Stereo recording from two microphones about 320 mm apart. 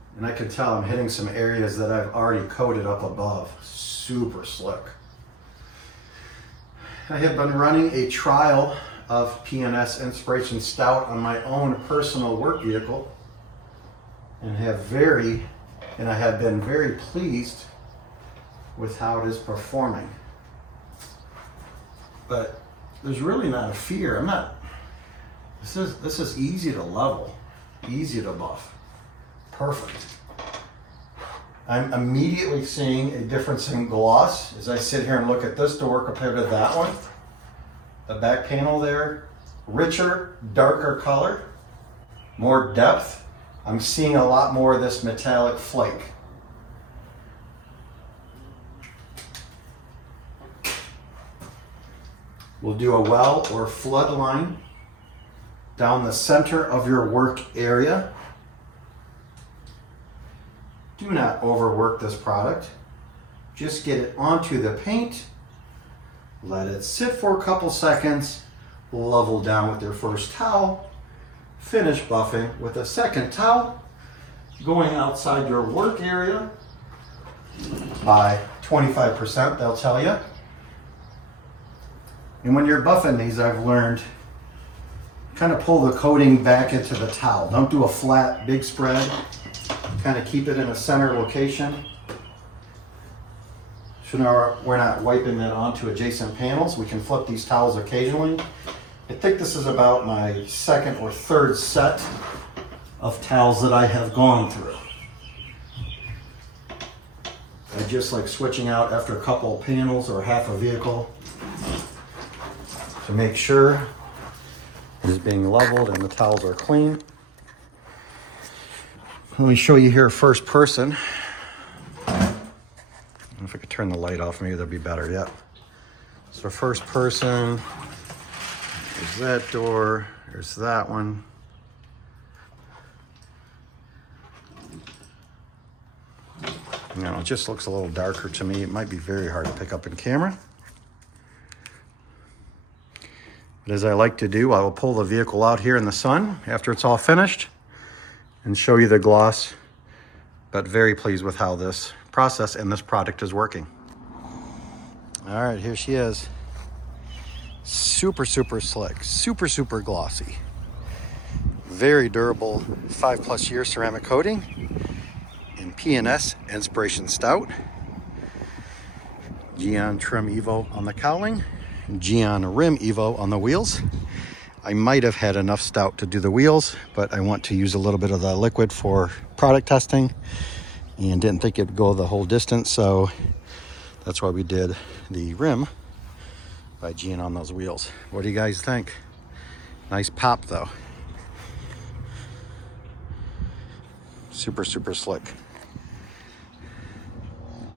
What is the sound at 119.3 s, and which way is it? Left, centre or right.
Speech, right.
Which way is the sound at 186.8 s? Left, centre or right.
Centre.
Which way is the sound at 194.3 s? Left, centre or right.
Centre.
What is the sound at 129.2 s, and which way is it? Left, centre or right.
Speech, centre.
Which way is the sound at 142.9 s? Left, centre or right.
Centre.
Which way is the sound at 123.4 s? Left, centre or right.
Centre.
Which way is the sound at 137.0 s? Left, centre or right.
Centre.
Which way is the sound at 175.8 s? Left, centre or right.
Centre.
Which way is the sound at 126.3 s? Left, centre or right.
Centre.